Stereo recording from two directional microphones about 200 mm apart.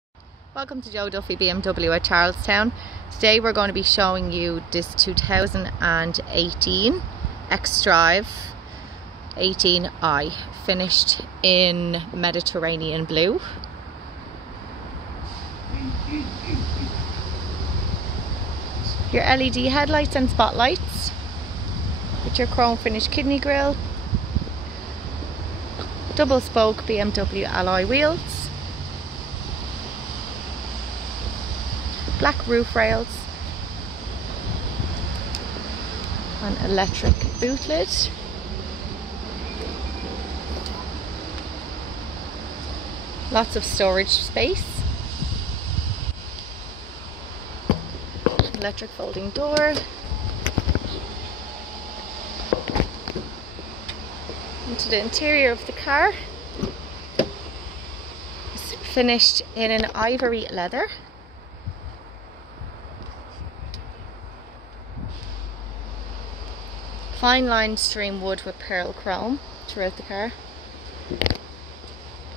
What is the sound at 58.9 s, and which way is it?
Speech, centre (ahead or behind).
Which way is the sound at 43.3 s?
5° right (ahead or behind).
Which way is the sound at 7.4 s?
15° right (ahead or behind).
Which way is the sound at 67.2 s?
15° right (ahead or behind).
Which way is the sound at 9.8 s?
20° right (ahead or behind).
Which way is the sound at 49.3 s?
5° right (ahead or behind).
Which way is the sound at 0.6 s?
10° right (ahead or behind).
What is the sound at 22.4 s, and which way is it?
Speech, 10° right (ahead or behind).